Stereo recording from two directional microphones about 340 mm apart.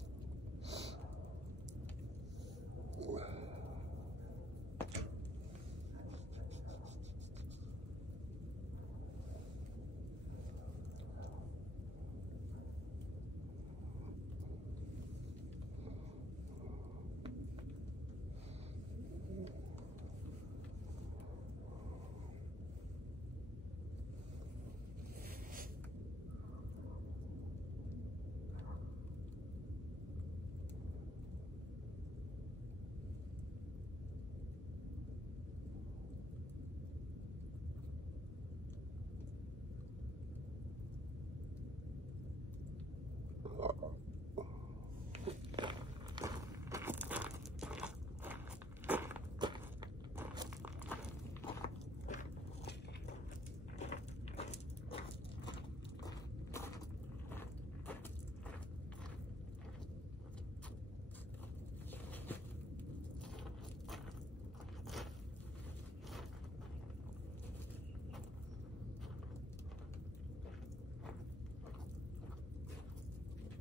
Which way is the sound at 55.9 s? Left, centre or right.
Centre.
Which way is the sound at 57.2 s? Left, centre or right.
Centre.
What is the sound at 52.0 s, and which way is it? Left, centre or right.
Biting, left.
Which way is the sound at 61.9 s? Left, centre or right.
Centre.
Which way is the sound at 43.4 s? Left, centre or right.
Centre.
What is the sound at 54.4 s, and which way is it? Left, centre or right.
Dog, centre.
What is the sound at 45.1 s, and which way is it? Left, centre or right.
Biting, centre.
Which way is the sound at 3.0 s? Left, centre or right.
Centre.